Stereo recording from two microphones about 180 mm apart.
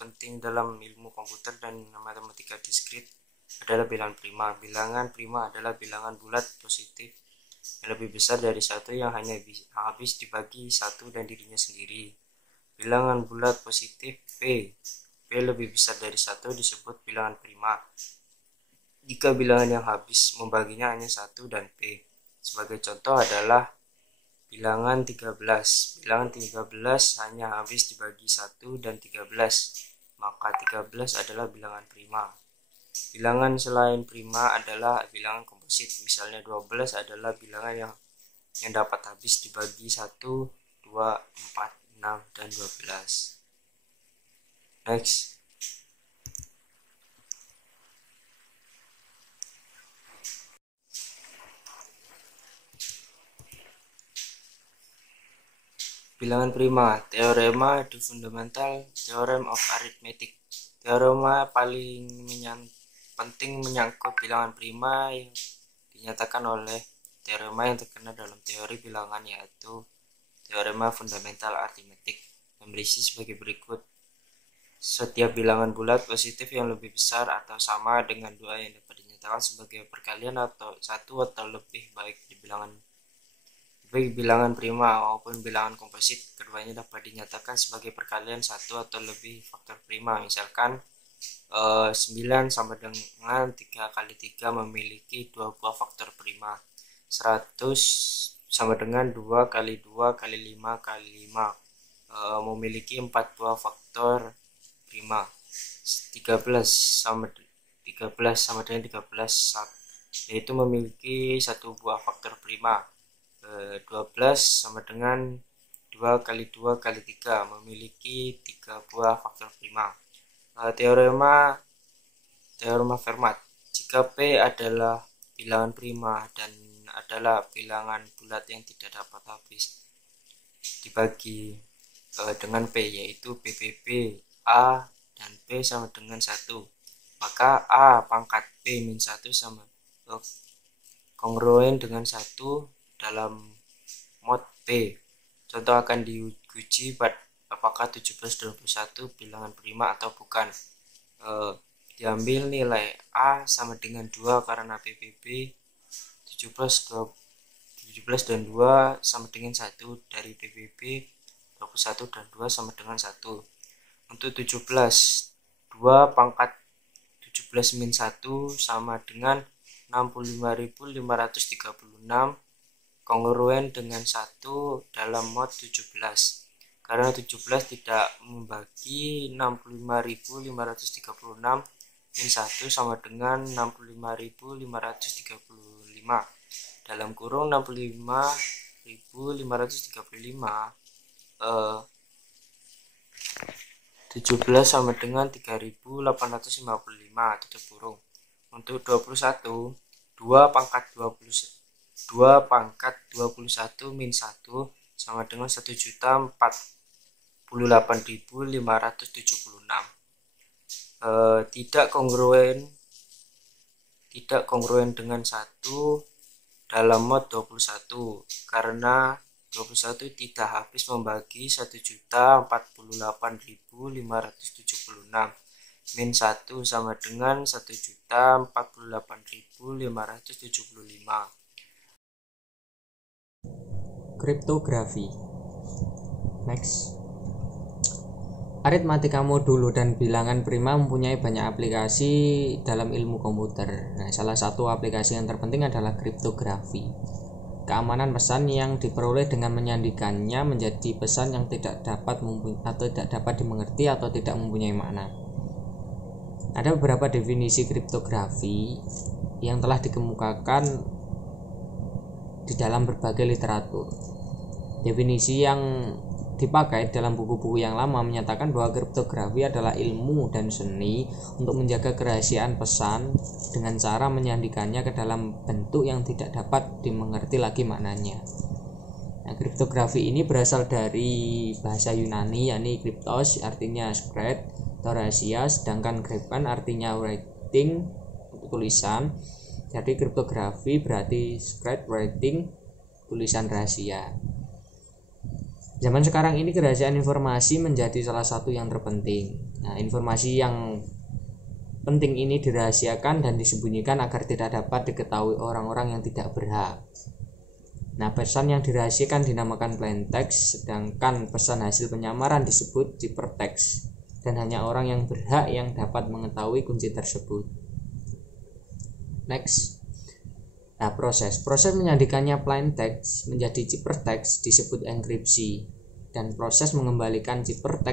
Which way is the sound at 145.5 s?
15° right (ahead or behind).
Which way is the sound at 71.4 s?
15° right (ahead or behind).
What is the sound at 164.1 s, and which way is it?
Speech, 15° right (ahead or behind).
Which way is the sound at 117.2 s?
20° right (ahead or behind).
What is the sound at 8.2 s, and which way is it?
Speech, 20° right (ahead or behind).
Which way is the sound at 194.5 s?
10° right (ahead or behind).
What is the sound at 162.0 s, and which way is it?
Speech, 15° right (ahead or behind).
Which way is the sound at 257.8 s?
Centre (ahead or behind).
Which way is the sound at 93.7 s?
15° right (ahead or behind).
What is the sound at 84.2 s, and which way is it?
Speech, 10° right (ahead or behind).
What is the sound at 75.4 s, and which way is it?
Speech, 15° right (ahead or behind).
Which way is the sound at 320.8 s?
Centre (ahead or behind).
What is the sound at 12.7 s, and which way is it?
Speech, 15° right (ahead or behind).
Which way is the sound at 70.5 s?
15° right (ahead or behind).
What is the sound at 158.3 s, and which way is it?
Speech, 10° right (ahead or behind).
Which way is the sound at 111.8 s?
20° right (ahead or behind).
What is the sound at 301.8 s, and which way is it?
Speech, centre (ahead or behind).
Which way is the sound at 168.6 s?
15° right (ahead or behind).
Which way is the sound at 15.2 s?
20° right (ahead or behind).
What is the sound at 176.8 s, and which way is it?
Speech, 20° right (ahead or behind).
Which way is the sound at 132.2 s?
20° right (ahead or behind).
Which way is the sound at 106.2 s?
15° right (ahead or behind).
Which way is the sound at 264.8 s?
Centre (ahead or behind).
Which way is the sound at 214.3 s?
15° right (ahead or behind).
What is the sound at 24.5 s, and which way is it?
Speech, 20° right (ahead or behind).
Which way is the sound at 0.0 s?
20° right (ahead or behind).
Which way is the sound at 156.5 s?
20° right (ahead or behind).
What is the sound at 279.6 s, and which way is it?
Speech, centre (ahead or behind).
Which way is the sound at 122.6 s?
15° right (ahead or behind).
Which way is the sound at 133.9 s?
15° right (ahead or behind).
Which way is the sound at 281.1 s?
5° left (ahead or behind).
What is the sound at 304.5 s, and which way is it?
Speech, centre (ahead or behind).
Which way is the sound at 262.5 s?
Centre (ahead or behind).